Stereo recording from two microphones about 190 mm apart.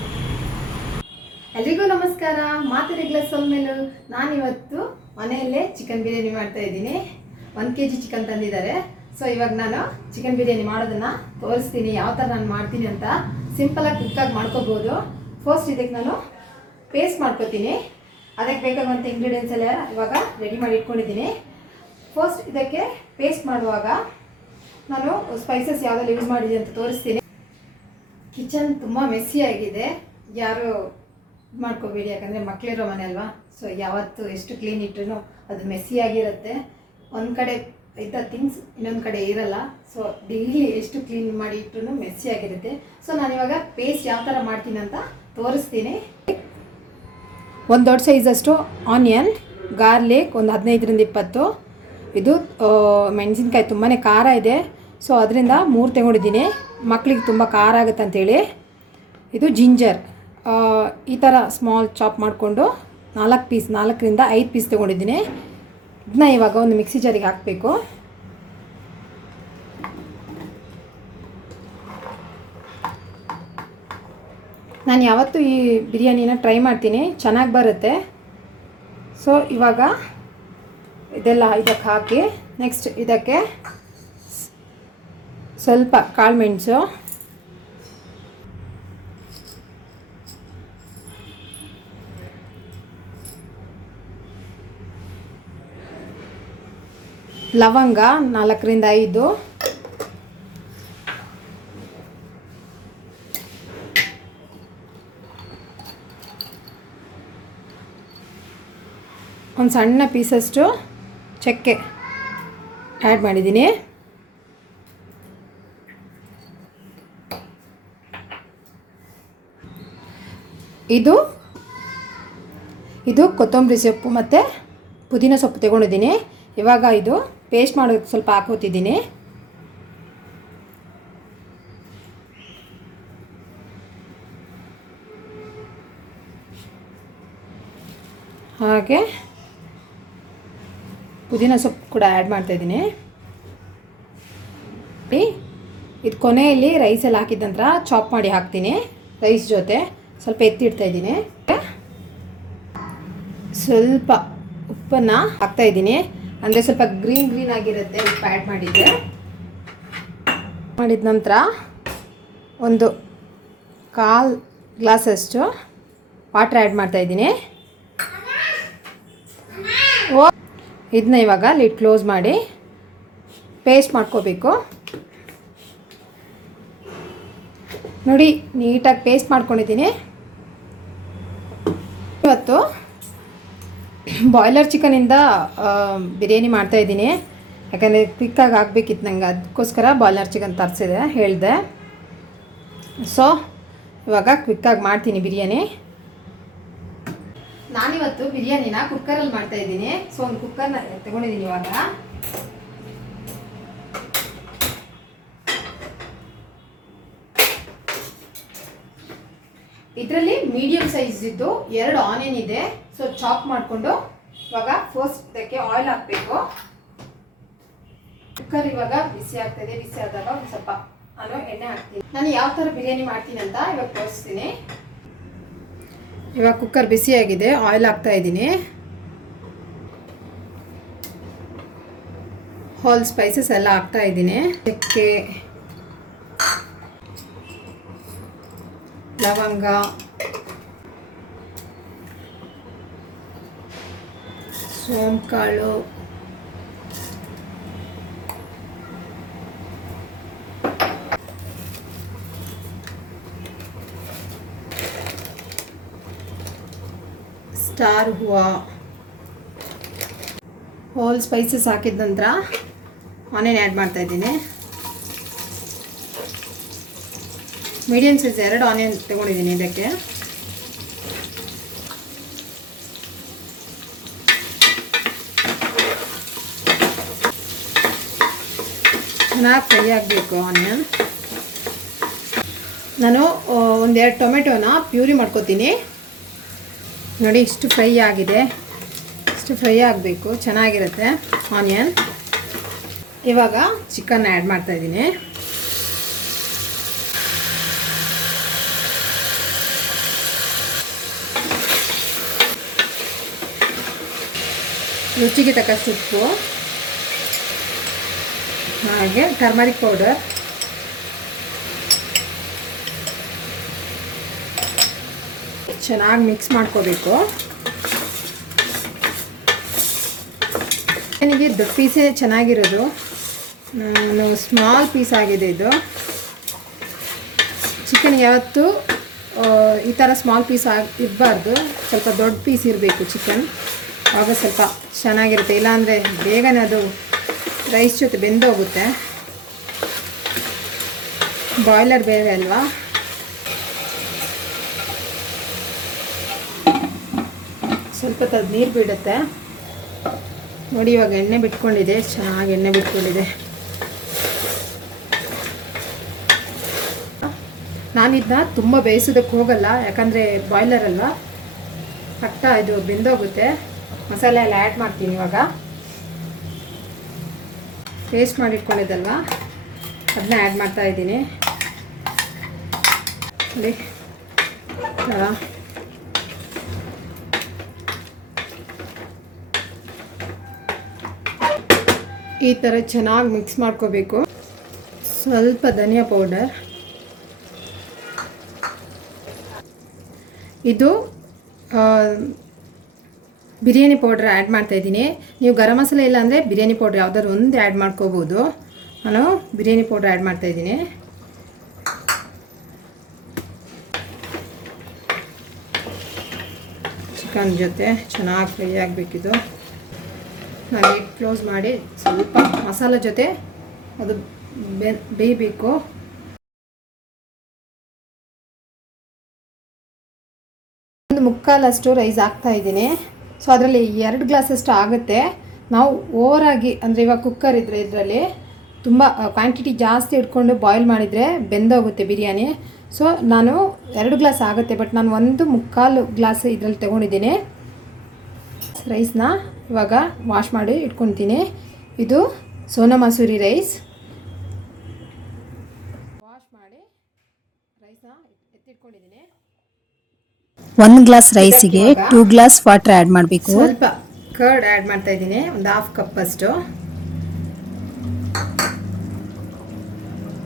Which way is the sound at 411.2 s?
65° right (ahead or behind).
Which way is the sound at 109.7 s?
30° right (ahead or behind).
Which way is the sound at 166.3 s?
20° right (ahead or behind).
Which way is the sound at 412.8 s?
70° right (ahead or behind).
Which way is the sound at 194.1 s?
30° right (ahead or behind).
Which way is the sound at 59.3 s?
35° right (ahead or behind).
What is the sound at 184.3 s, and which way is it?
A woman's voice, 30° right (ahead or behind).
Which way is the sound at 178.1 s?
35° right (ahead or behind).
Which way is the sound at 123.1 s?
25° right (ahead or behind).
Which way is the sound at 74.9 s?
35° right (ahead or behind).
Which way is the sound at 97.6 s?
30° right (ahead or behind).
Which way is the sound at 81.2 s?
35° right (ahead or behind).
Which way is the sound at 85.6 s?
30° right (ahead or behind).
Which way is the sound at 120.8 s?
30° right (ahead or behind).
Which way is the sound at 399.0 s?
65° right (ahead or behind).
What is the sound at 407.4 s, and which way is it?
Speech, 65° right (ahead or behind).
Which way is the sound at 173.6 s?
25° right (ahead or behind).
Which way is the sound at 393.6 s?
65° right (ahead or behind).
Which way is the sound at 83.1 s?
25° right (ahead or behind).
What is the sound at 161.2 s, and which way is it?
A woman's voice, 25° right (ahead or behind).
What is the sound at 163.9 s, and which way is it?
A woman's voice, 25° right (ahead or behind).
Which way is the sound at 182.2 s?
30° right (ahead or behind).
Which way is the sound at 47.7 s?
30° right (ahead or behind).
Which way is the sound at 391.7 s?
70° right (ahead or behind).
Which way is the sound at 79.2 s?
30° right (ahead or behind).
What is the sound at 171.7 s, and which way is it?
A woman's voice, 25° right (ahead or behind).